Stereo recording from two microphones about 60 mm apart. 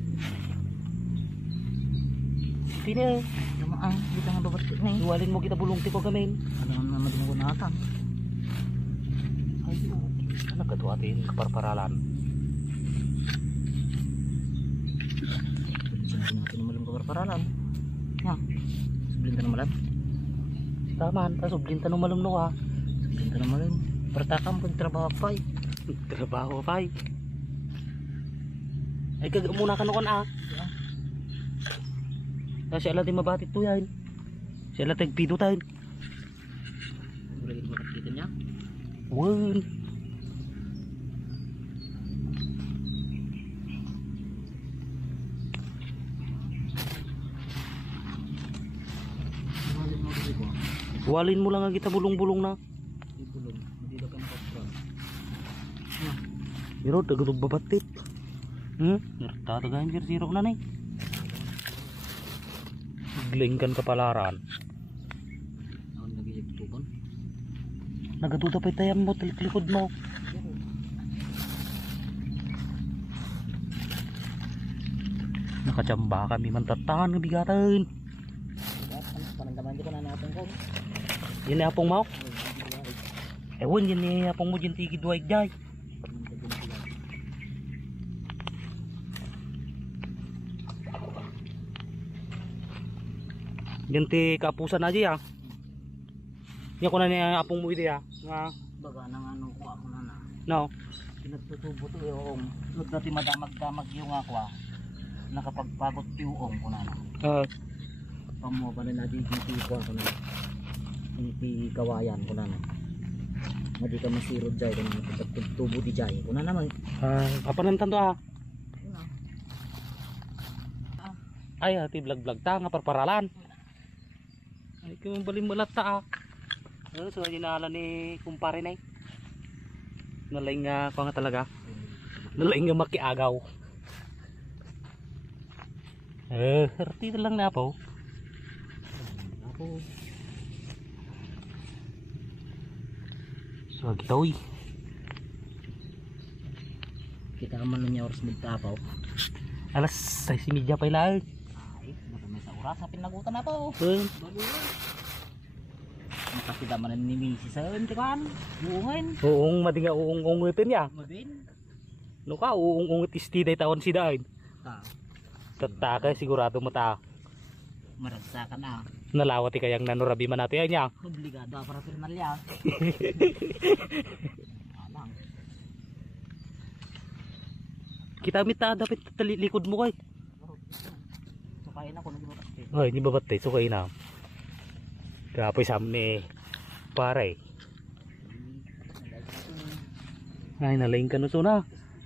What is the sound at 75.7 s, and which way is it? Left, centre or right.
Speech, centre.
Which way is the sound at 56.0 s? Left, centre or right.
Centre.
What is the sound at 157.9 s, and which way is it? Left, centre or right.
Speech, centre.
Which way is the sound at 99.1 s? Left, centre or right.
Left.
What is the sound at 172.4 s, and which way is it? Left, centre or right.
Speech, right.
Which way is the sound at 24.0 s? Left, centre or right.
Left.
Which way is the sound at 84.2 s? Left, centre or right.
Right.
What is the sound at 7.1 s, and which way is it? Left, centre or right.
Speech, left.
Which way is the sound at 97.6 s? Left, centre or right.
Right.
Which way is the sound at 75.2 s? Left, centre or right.
Centre.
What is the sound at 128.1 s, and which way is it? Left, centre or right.
Speech, centre.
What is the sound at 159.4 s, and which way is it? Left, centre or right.
Speech, right.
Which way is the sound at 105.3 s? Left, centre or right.
Centre.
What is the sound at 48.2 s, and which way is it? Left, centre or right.
Mechanisms, centre.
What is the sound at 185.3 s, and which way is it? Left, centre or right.
Speech, right.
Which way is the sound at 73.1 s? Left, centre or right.
Right.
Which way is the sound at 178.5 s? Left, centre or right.
Right.